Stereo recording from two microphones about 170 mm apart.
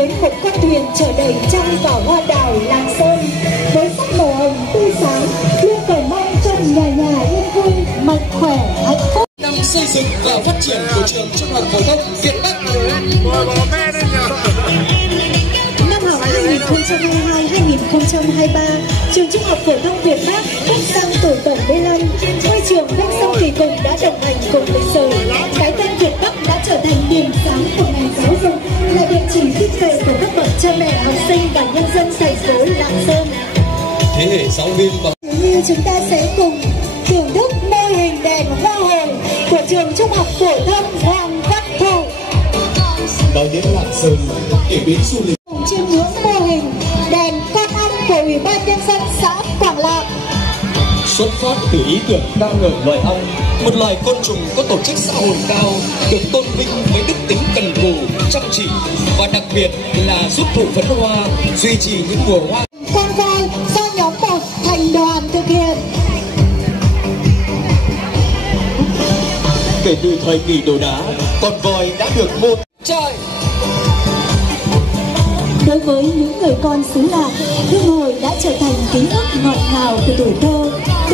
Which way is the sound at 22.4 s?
90° left.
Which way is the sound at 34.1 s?
90° left.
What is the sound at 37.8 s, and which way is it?
Music, 90° left.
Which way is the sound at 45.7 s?
55° left (ahead or behind).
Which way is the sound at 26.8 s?
90° left.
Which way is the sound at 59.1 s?
90° left.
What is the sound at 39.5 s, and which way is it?
Music, 90° left.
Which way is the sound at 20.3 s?
90° left.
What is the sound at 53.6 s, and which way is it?
Speech, 40° left (ahead or behind).